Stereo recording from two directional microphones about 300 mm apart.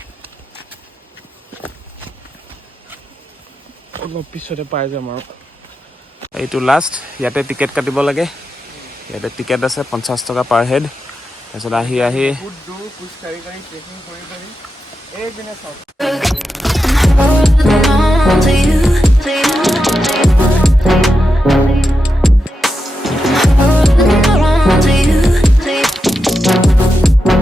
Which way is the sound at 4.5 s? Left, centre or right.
Right.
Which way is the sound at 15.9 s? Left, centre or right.
Centre.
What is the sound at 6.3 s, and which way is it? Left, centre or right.
Speech, centre.